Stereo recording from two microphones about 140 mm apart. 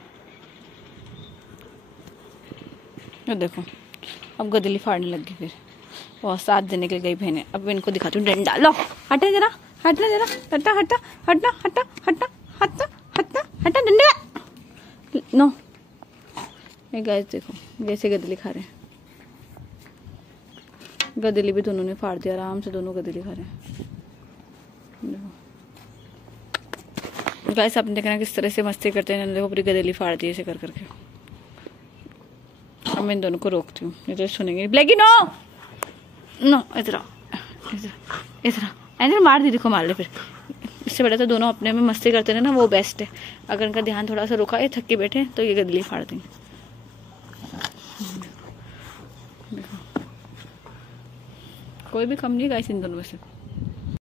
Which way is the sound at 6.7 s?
15° left (ahead or behind).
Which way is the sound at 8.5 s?
Centre (ahead or behind).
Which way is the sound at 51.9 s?
45° left (ahead or behind).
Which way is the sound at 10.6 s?
5° left (ahead or behind).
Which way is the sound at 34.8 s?
20° left (ahead or behind).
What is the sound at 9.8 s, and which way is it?
Speech, 20° left (ahead or behind).